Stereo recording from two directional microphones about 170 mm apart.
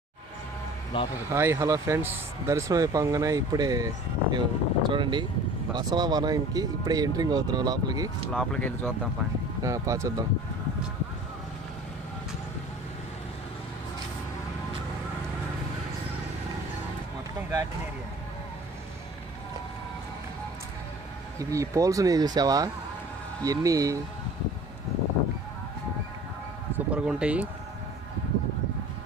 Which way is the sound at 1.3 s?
15° right (ahead or behind).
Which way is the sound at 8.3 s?
5° left (ahead or behind).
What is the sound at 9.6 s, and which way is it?
Speech, 20° right (ahead or behind).